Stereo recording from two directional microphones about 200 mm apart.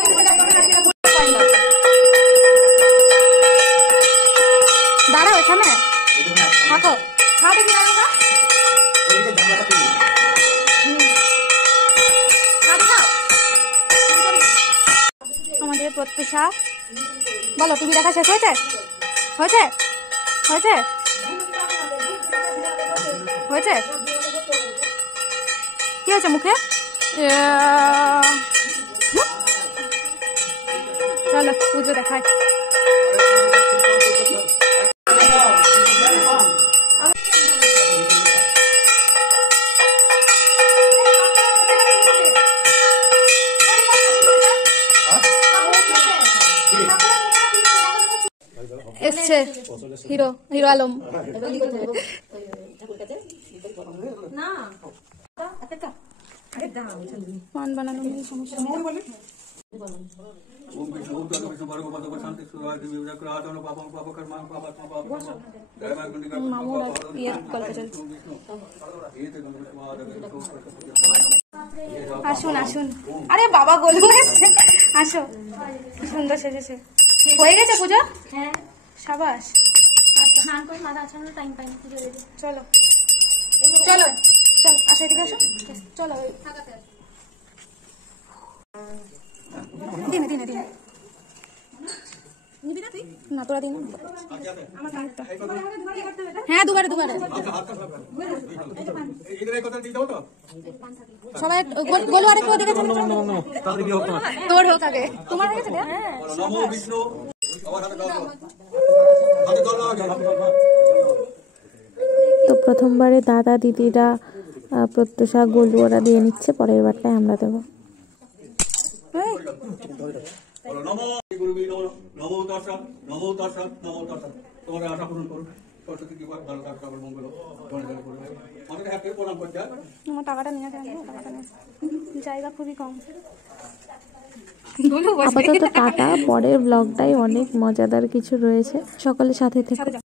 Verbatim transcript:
দাঁড়াও এখানে থাকো খাও দেখি দাঁড়াও আমাদের প্রত্যুষা বলো টিভি দেখা শেষ হয়েছে হয়েছে হয়েছে হয়েছে কি হয়েছে মুখে চলো পুজো দেখায় এসছে হিরো হিরো আলম পান বানানো নিয়ে সমস্যা মামুর গল্প চলছে আসুন আসুন আরে বাবা গোলু এসছে আসো সুন্দর সেজেছে হয়ে গেছে পুজো হ্যাঁ সাবাস স্নান করে মাথা আছানোর টাইম পাইনি পুজো চলো চলো চল আসো এদিকে আসো চলো থাকাতে আসো দিনে দিনে দিনে নিবি না তুই না তোরা দিন হ্যাঁ দুবারে দুবারে সবাই গোলু আরেকটু ওদিকে তোর হোক আগে তোমার হয়ে গেছে হ্যাঁ তো প্রথমবারে দাদা দিদিরা প্রত্যুষা গোলু ওরা দিয়ে নিচ্ছে পরের বারটায় আমরা দেবো তোমার আশা পূরণ করুন সরস্বতী কি ভালো থাকবে আমার মঙ্গল অনেক হ্যাপি প্রণাম করতে আমার টাকাটা নিয়ে টাকাটা নিয়ে জায়গা খুবই কম আপাতত টাটা পরের ব্লগটাই অনেক মজাদার কিছু রয়েছে সকলের সাথে থেকে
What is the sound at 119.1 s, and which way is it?
Speech, 15° right (ahead or behind).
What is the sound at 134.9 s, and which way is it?
A woman's voice, 30° left (ahead or behind).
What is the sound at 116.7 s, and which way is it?
Speech, 20° left (ahead or behind).